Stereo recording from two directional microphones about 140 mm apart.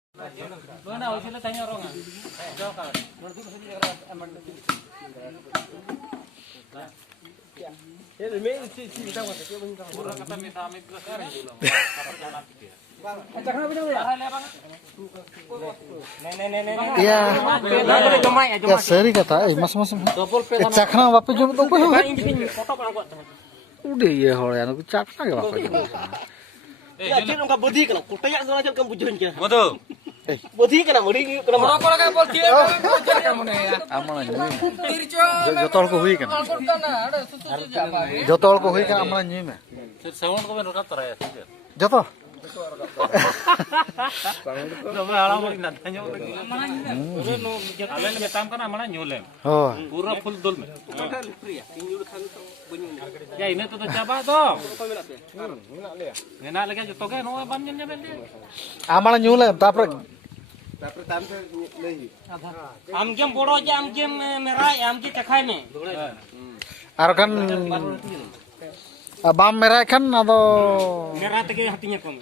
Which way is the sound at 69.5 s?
5° right (ahead or behind).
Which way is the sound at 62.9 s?
40° right (ahead or behind).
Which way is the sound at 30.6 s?
65° right (ahead or behind).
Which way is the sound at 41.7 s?
20° right (ahead or behind).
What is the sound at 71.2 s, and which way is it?
A man's voice, 45° right (ahead or behind).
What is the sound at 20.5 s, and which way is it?
A woman's voice, 65° right (ahead or behind).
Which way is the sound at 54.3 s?
15° right (ahead or behind).